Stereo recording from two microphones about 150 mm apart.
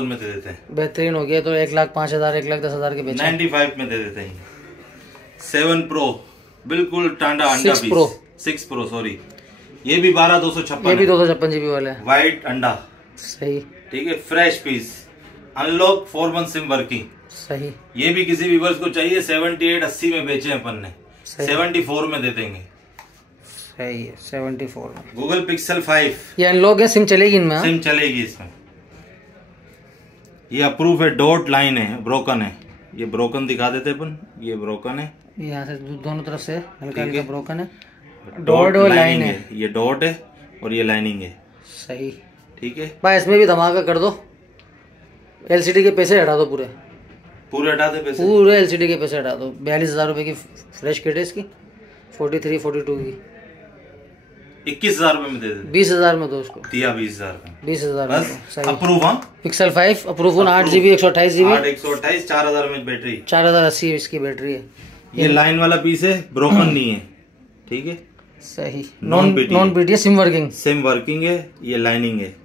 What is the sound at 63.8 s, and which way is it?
Speech, 30° right (ahead or behind).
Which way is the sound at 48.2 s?
40° right (ahead or behind).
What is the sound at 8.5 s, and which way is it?
A man's voice, 5° right (ahead or behind).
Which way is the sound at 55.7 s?
25° right (ahead or behind).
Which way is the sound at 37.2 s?
15° right (ahead or behind).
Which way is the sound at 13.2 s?
25° right (ahead or behind).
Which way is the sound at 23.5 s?
20° right (ahead or behind).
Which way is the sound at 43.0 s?
15° right (ahead or behind).